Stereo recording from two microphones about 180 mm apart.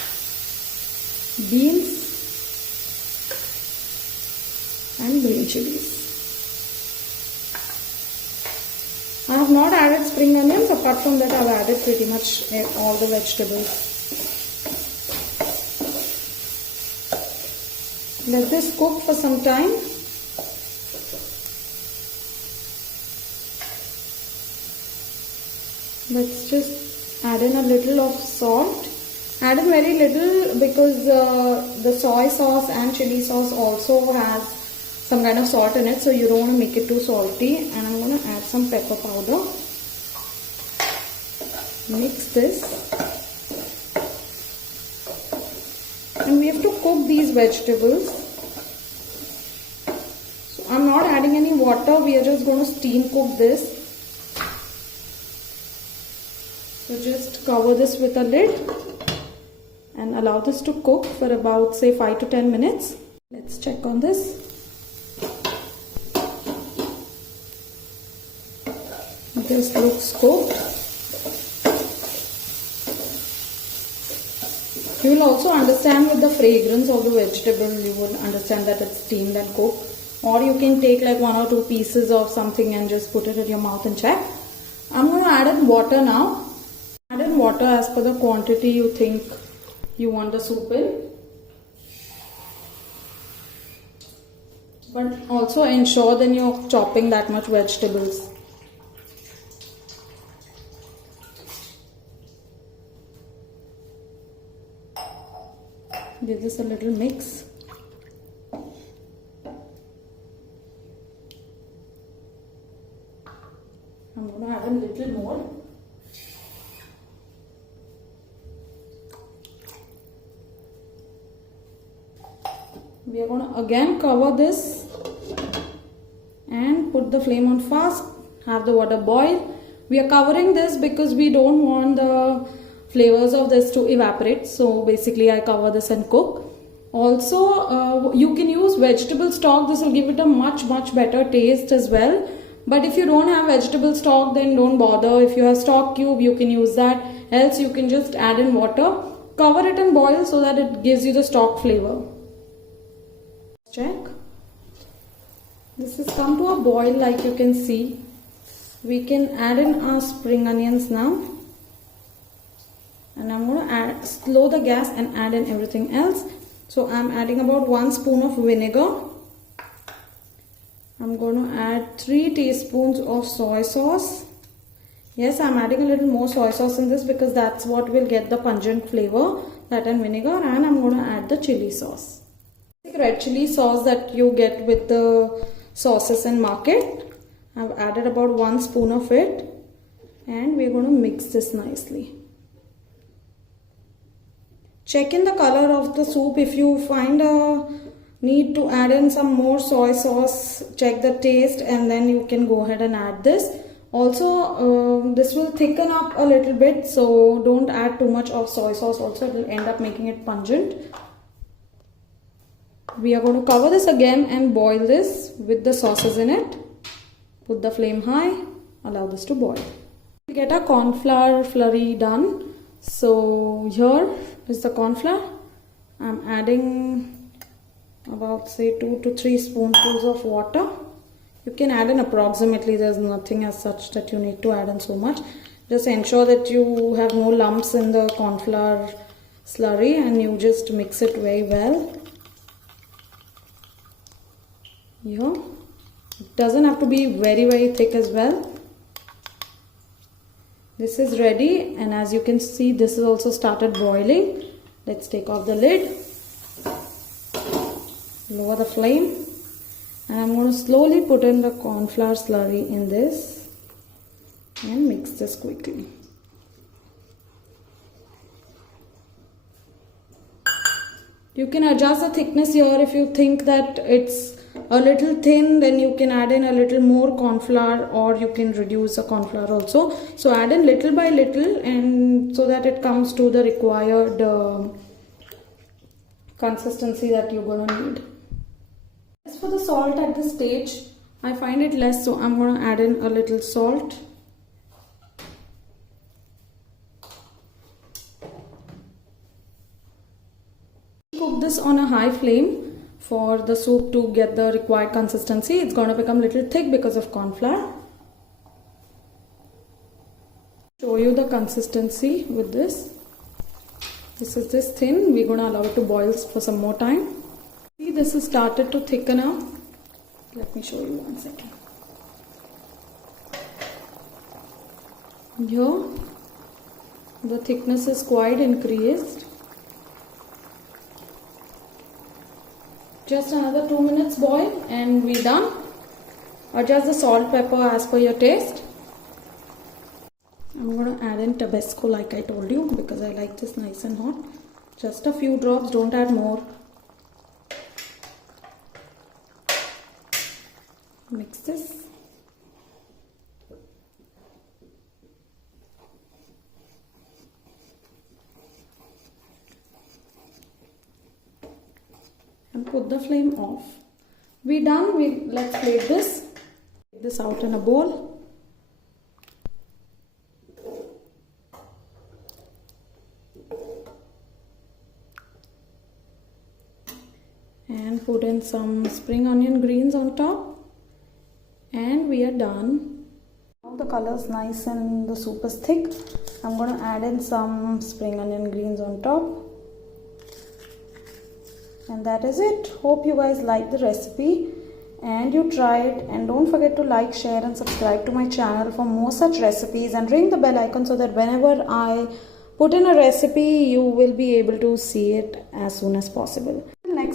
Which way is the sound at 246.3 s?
55° left (ahead or behind).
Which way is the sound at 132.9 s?
55° left (ahead or behind).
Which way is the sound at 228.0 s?
60° left (ahead or behind).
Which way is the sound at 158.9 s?
50° left (ahead or behind).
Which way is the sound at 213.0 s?
50° left (ahead or behind).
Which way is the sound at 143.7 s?
50° left (ahead or behind).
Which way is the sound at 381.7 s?
55° left (ahead or behind).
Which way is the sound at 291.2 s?
60° left (ahead or behind).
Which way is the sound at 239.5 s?
60° left (ahead or behind).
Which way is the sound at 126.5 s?
55° left (ahead or behind).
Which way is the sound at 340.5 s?
55° left (ahead or behind).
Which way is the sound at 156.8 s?
55° left (ahead or behind).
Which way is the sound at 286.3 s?
50° left (ahead or behind).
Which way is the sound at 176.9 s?
55° left (ahead or behind).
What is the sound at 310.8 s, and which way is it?
A woman's voice, 45° left (ahead or behind).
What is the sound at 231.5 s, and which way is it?
Speech, 55° left (ahead or behind).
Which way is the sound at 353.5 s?
10° right (ahead or behind).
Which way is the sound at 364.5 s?
55° left (ahead or behind).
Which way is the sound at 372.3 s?
10° left (ahead or behind).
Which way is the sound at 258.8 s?
70° left (ahead or behind).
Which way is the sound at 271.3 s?
60° left (ahead or behind).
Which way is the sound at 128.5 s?
55° left (ahead or behind).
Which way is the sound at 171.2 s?
60° left (ahead or behind).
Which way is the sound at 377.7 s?
55° left (ahead or behind).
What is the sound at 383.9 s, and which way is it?
A woman's voice, 20° left (ahead or behind).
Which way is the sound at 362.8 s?
60° left (ahead or behind).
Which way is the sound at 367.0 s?
60° left (ahead or behind).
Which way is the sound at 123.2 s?
50° left (ahead or behind).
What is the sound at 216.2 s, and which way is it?
A woman's voice, 55° left (ahead or behind).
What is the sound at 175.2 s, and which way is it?
A woman's voice, 60° left (ahead or behind).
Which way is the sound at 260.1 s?
55° left (ahead or behind).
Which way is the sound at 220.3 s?
55° left (ahead or behind).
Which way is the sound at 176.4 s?
35° left (ahead or behind).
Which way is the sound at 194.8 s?
60° left (ahead or behind).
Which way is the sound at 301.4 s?
60° left (ahead or behind).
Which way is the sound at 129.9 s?
55° left (ahead or behind).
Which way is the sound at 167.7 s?
60° left (ahead or behind).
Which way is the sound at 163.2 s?
55° left (ahead or behind).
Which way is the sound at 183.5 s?
55° left (ahead or behind).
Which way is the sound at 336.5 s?
60° left (ahead or behind).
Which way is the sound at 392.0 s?
25° left (ahead or behind).